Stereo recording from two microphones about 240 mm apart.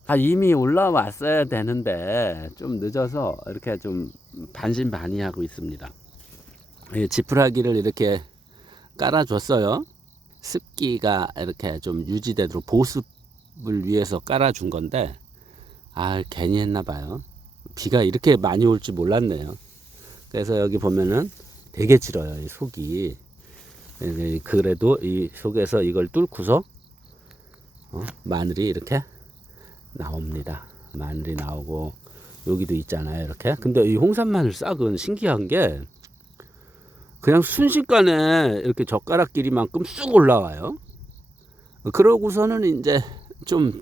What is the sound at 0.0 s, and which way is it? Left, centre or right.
Speech, centre.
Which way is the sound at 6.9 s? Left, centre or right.
Centre.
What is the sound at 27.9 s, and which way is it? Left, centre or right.
Speech, centre.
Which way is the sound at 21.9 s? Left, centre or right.
Centre.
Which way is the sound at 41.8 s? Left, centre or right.
Centre.